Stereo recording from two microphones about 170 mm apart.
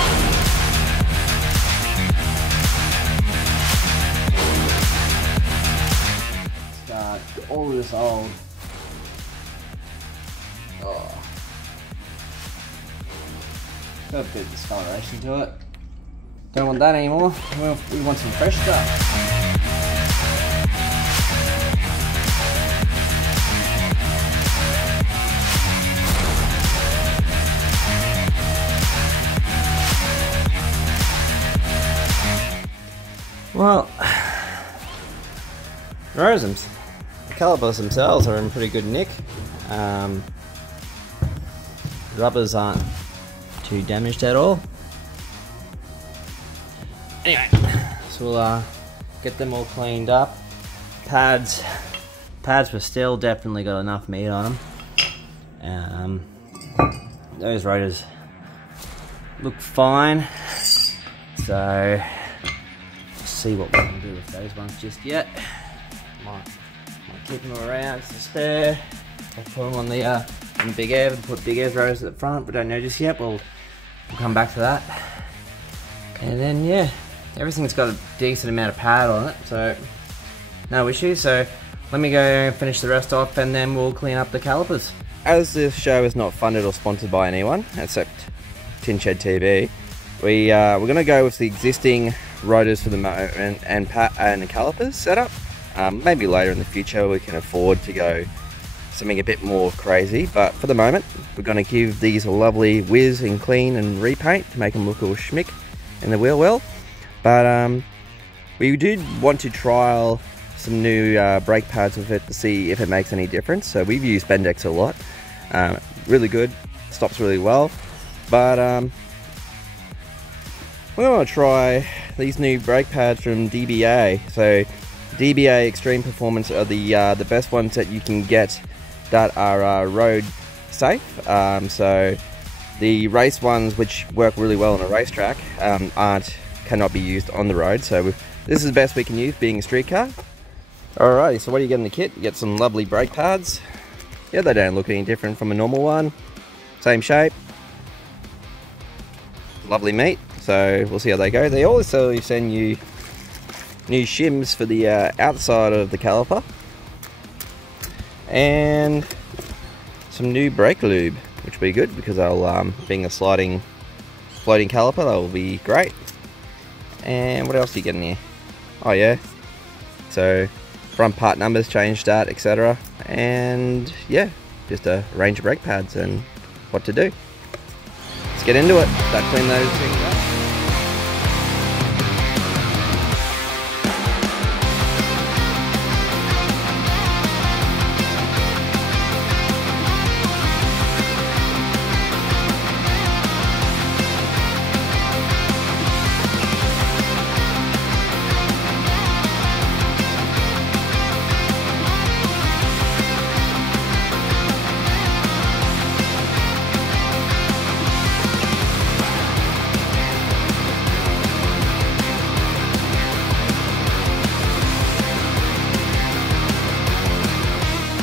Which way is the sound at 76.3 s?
30° right (ahead or behind).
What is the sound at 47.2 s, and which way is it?
Speech, 30° right (ahead or behind).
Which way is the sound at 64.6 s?
Centre (ahead or behind).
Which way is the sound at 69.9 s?
Centre (ahead or behind).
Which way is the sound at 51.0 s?
20° right (ahead or behind).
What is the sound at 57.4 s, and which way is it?
Speech, 25° right (ahead or behind).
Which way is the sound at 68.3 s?
15° right (ahead or behind).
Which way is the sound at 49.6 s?
35° right (ahead or behind).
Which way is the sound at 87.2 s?
5° right (ahead or behind).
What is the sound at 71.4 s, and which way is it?
Speech, 15° right (ahead or behind).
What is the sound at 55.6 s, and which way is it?
Speech, 30° right (ahead or behind).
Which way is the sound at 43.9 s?
35° right (ahead or behind).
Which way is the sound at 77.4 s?
20° right (ahead or behind).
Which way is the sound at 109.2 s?
Centre (ahead or behind).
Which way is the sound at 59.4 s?
10° right (ahead or behind).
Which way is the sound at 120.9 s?
Centre (ahead or behind).